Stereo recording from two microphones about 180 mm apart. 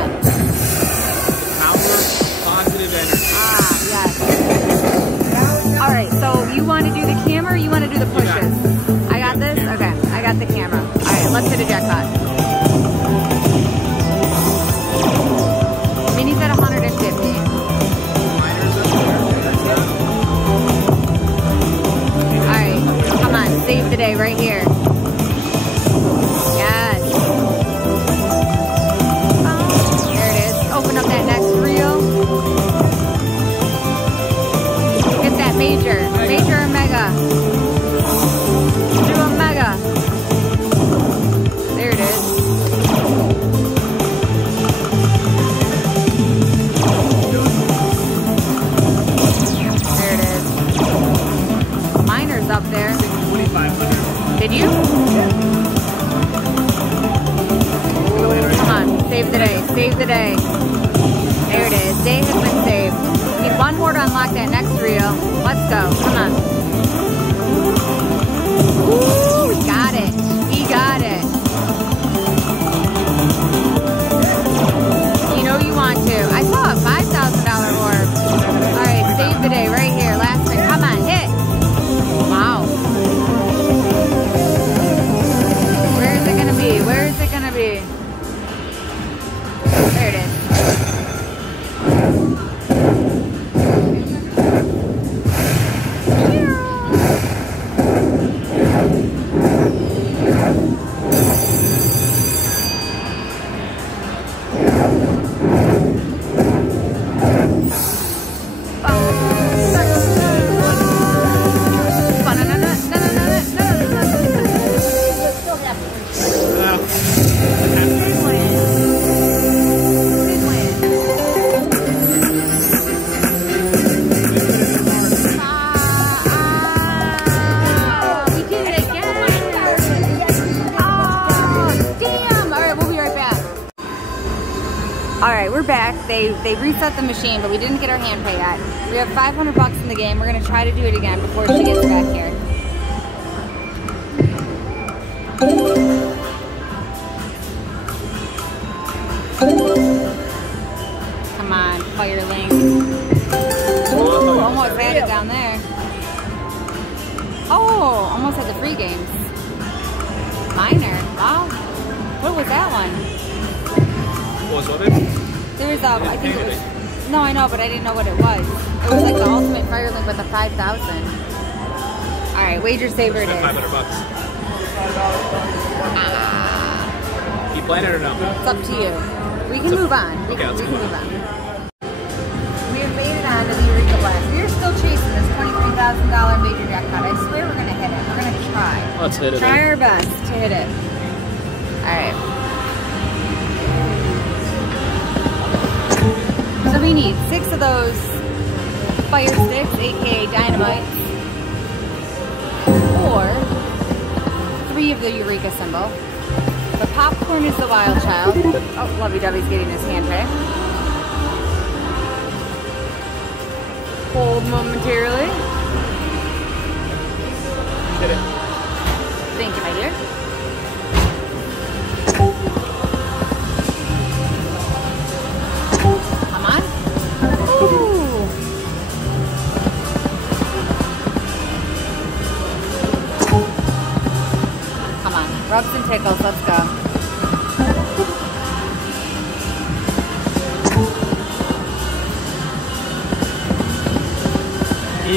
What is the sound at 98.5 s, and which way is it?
Music, centre (ahead or behind).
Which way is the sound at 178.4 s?
25° right (ahead or behind).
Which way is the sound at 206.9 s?
35° right (ahead or behind).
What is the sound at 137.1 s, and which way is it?
A woman's voice, 25° right (ahead or behind).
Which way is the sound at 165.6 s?
30° right (ahead or behind).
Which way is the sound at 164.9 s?
10° right (ahead or behind).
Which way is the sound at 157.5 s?
35° right (ahead or behind).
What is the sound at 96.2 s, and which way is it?
Cat, 5° right (ahead or behind).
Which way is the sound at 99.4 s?
Centre (ahead or behind).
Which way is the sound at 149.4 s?
5° right (ahead or behind).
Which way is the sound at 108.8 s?
Centre (ahead or behind).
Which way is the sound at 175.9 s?
30° right (ahead or behind).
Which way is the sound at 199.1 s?
35° right (ahead or behind).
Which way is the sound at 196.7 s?
20° right (ahead or behind).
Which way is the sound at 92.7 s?
Centre (ahead or behind).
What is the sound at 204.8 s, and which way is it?
A woman's voice, 30° right (ahead or behind).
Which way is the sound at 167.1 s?
30° right (ahead or behind).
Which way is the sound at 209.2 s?
10° right (ahead or behind).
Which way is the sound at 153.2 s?
Centre (ahead or behind).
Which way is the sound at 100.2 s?
5° right (ahead or behind).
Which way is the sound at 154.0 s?
35° right (ahead or behind).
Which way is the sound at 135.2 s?
10° right (ahead or behind).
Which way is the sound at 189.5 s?
75° right (ahead or behind).